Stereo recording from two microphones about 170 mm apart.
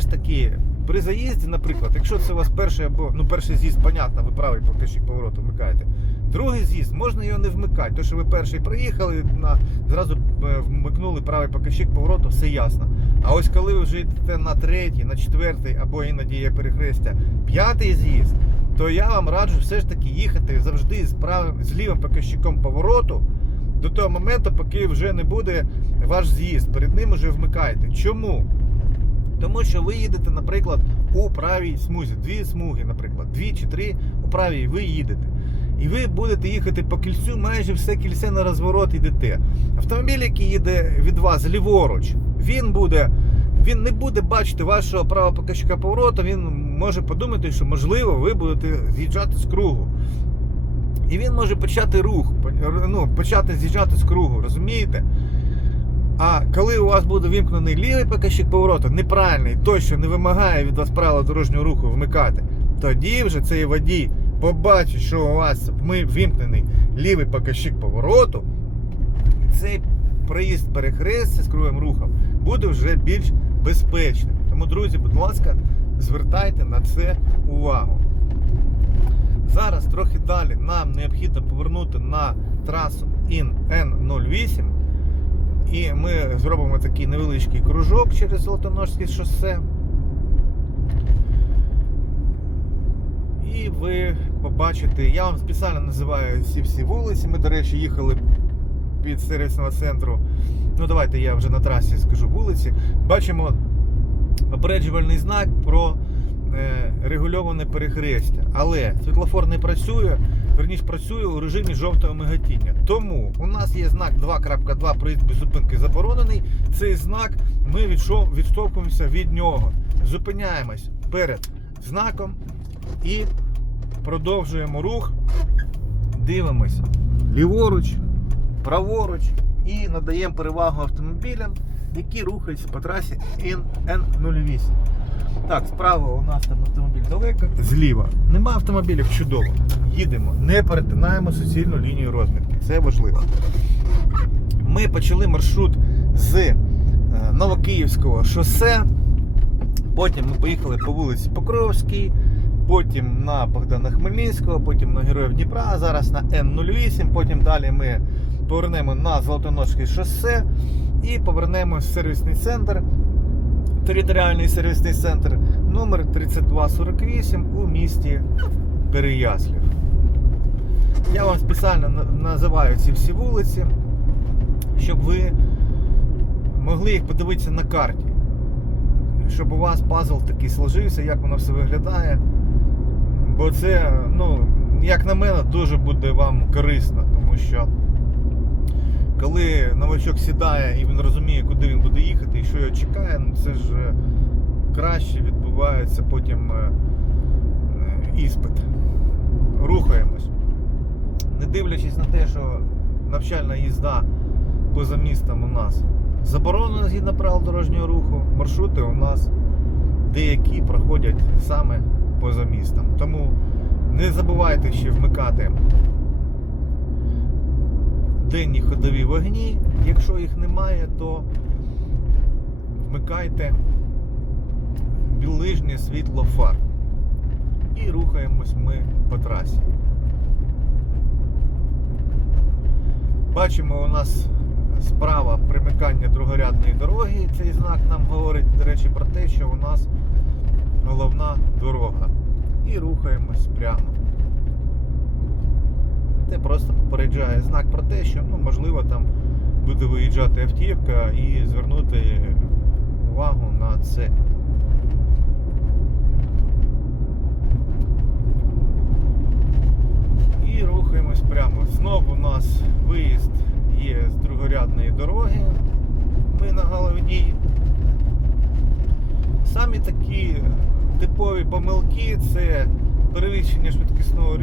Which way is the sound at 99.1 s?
35° right (ahead or behind).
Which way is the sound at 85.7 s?
40° right (ahead or behind).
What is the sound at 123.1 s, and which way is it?
Speech, 30° right (ahead or behind).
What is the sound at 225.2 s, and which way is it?
Speech, 40° right (ahead or behind).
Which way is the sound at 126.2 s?
45° right (ahead or behind).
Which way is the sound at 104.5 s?
45° right (ahead or behind).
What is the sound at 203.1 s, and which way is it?
Speech, 40° right (ahead or behind).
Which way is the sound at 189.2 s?
40° right (ahead or behind).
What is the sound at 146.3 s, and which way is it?
Speech, 20° right (ahead or behind).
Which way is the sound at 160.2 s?
20° right (ahead or behind).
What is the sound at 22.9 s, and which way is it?
Vehicle, 40° right (ahead or behind).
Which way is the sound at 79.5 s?
35° right (ahead or behind).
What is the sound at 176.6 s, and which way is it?
Speech, 40° right (ahead or behind).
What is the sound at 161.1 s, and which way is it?
Speech, 35° right (ahead or behind).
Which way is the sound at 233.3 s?
40° right (ahead or behind).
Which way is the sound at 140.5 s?
20° right (ahead or behind).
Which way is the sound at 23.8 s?
40° right (ahead or behind).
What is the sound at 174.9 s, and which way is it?
Speech, 45° right (ahead or behind).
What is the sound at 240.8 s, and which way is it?
Speech, 40° right (ahead or behind).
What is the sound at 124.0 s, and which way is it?
Speech, 40° right (ahead or behind).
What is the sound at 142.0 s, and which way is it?
Speech, 40° right (ahead or behind).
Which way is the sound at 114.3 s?
40° right (ahead or behind).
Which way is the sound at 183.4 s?
45° right (ahead or behind).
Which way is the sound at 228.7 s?
40° right (ahead or behind).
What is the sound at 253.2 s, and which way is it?
Vehicle, 40° right (ahead or behind).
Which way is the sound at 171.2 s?
40° right (ahead or behind).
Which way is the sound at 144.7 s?
45° right (ahead or behind).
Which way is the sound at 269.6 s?
40° right (ahead or behind).